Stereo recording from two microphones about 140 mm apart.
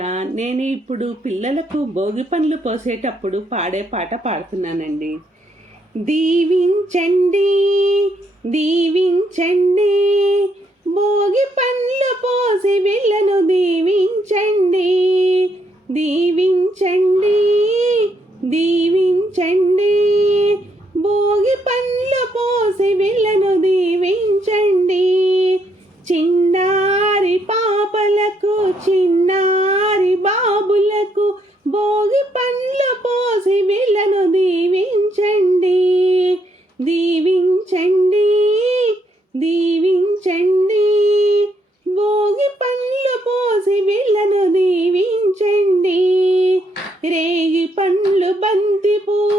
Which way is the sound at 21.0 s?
50° right (ahead or behind).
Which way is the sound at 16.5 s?
55° right (ahead or behind).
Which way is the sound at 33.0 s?
50° right (ahead or behind).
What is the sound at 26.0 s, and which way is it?
Female singing, 55° right (ahead or behind).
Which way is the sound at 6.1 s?
60° right (ahead or behind).